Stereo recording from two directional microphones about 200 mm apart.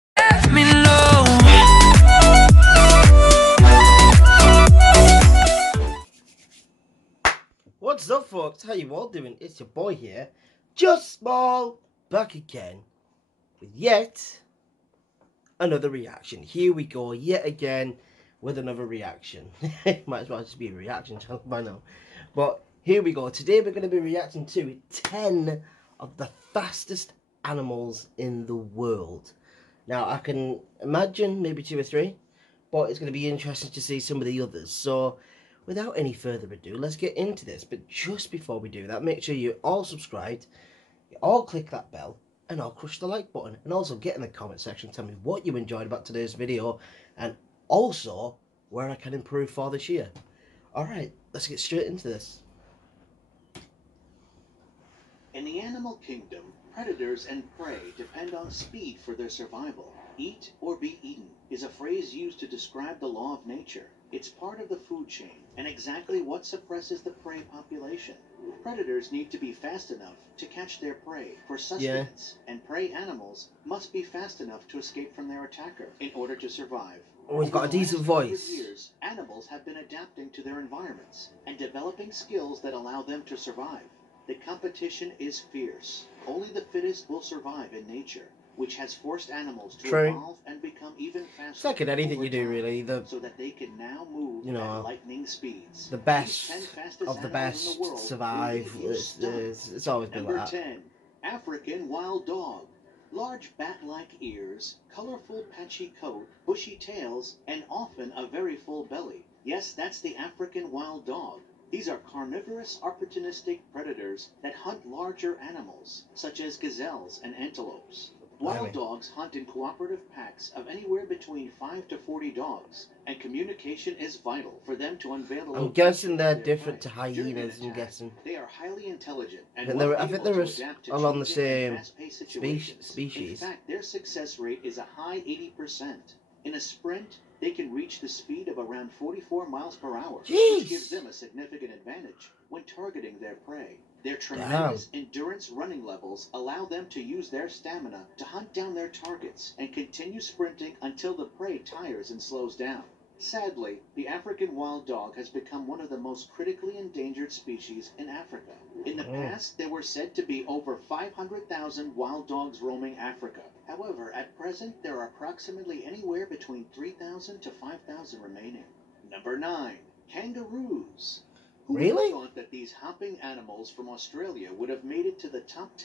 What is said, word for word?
Let me know. What's up, folks? How you all doing? It's your boy here, Just Small, back again with yet another reaction. Here we go, yet again with another reaction. Might as well just be a reaction channel by now. But here we go. Today we're going to be reacting to ten of the fastest animals in the world. Now I can imagine maybe two or three, but it's going to be interesting to see some of the others. So without any further ado, let's get into this. But just before we do that, make sure you're all subscribed, you all click that bell, and I'll crush the like button. And also get in the comment section, tell me what you enjoyed about today's video, and also where I can improve for this year. Alright, let's get straight into this. In the animal kingdom, predators and prey depend on speed for their survival. Eat or be eaten is a phrase used to describe the law of nature. It's part of the food chain, and exactly what suppresses the prey population. Predators need to be fast enough to catch their prey for sustenance, yeah. and prey animals must be fast enough to escape from their attacker in order to survive. Oh, he's got a decent voice. For years, animals have been adapting to their environments and developing skills that allow them to survive. The competition is fierce. Only the fittest will survive in nature, which has forced animals to True. evolve and become even faster. It's like in anything you do, really. The, so that they can now move you know, at lightning speeds. The best of the best the world survive. It's, it's, it's always been Number like that. ten. African wild dog. Large bat-like ears, colorful patchy coat, bushy tails, and often a very full belly. Yes, that's the African wild dog. These are carnivorous, opportunistic predators that hunt larger animals, such as gazelles and antelopes. Wild dogs hunt in cooperative packs of anywhere between five to forty dogs, and communication is vital for them to unveil. I'm guessing they're different to hyenas. I'm guessing they are highly intelligent and I think they're, I think they're along the same species. species. In fact, their success rate is a high eighty percent. In a sprint, they can reach the speed of around forty-four miles per hour, Jeez. which gives them a significant advantage when targeting their prey. Their tremendous Damn. endurance running levels allow them to use their stamina to hunt down their targets and continue sprinting until the prey tires and slows down. Sadly, the African wild dog has become one of the most critically endangered species in Africa. In the oh. past, there were said to be over five hundred thousand wild dogs roaming Africa. However, at present, there are approximately anywhere between three thousand to five thousand remaining. Number nine. Kangaroos. Who really? thought that these hopping animals from Australia would have made it to the top ten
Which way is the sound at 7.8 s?
5° right (ahead or behind).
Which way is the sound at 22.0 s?
5° right (ahead or behind).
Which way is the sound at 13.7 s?
5° right (ahead or behind).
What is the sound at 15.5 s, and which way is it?
A man's voice, 5° right (ahead or behind).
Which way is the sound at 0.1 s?
Centre (ahead or behind).